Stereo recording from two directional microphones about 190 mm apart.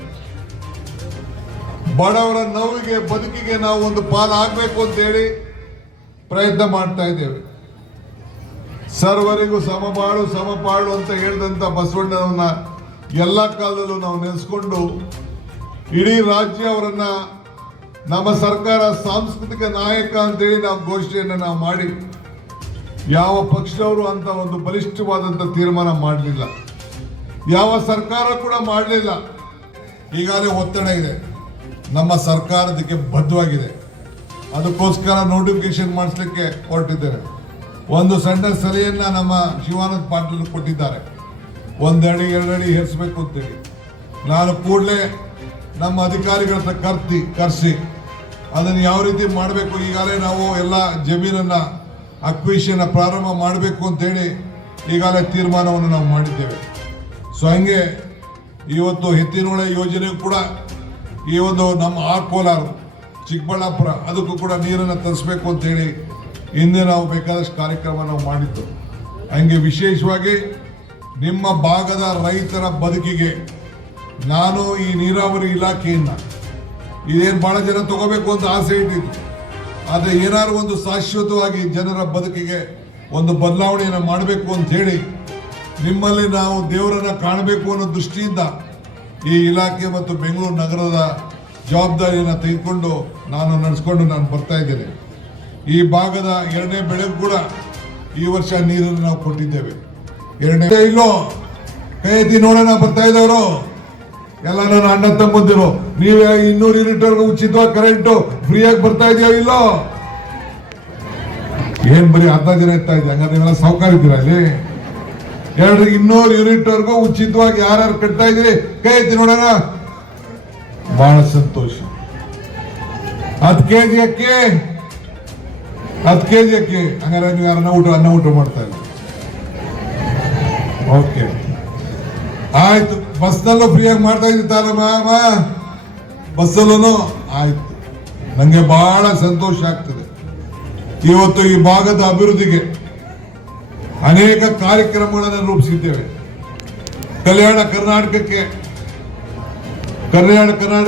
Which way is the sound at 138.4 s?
30° left (ahead or behind).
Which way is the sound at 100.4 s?
30° left (ahead or behind).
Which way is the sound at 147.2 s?
30° left (ahead or behind).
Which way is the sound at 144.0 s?
30° left (ahead or behind).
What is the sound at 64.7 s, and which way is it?
A man's voice, 30° left (ahead or behind).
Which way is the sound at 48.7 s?
30° left (ahead or behind).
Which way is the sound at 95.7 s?
30° left (ahead or behind).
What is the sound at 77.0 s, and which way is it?
A man's voice, 30° left (ahead or behind).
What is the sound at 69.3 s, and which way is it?
A man's voice, 35° left (ahead or behind).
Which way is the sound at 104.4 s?
35° left (ahead or behind).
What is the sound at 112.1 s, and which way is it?
A man's voice, 35° left (ahead or behind).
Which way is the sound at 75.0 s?
30° left (ahead or behind).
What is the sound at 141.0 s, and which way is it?
A man's voice, 30° left (ahead or behind).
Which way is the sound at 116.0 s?
30° left (ahead or behind).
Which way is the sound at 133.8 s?
30° left (ahead or behind).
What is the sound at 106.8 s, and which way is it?
A man's voice, 35° left (ahead or behind).